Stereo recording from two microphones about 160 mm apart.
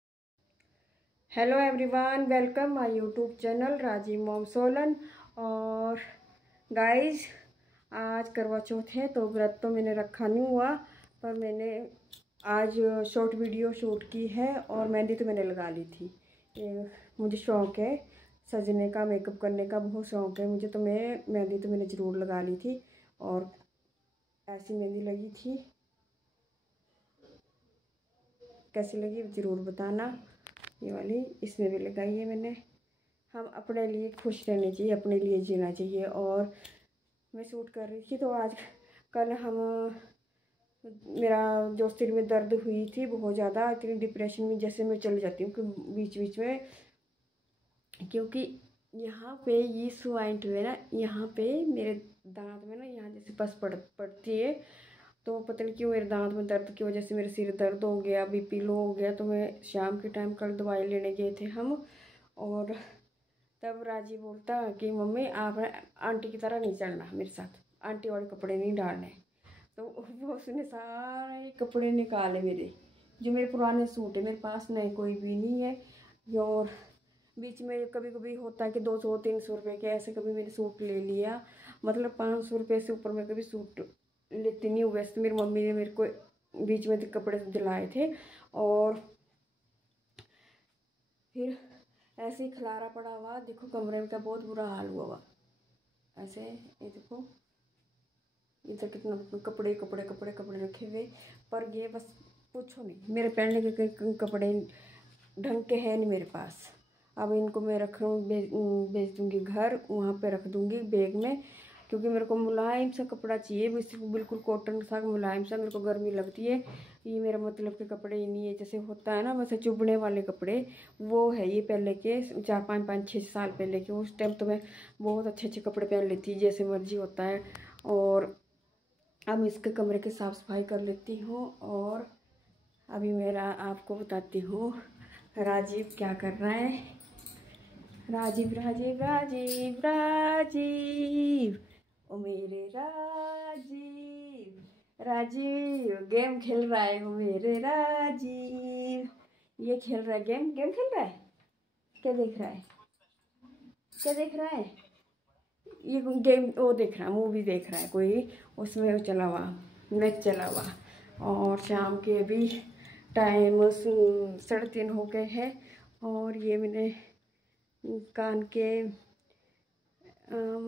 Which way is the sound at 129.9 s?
20° right (ahead or behind).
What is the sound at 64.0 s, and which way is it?
A woman's voice, 10° right (ahead or behind).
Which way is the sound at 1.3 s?
15° right (ahead or behind).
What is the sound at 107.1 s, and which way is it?
Speech, 15° right (ahead or behind).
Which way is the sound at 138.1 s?
15° right (ahead or behind).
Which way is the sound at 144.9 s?
20° right (ahead or behind).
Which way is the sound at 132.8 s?
15° right (ahead or behind).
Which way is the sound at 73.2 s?
30° right (ahead or behind).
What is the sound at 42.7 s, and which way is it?
Speech, 10° right (ahead or behind).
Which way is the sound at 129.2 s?
5° left (ahead or behind).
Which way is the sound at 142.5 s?
30° right (ahead or behind).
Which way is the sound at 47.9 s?
10° right (ahead or behind).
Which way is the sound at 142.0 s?
20° right (ahead or behind).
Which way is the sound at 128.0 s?
5° right (ahead or behind).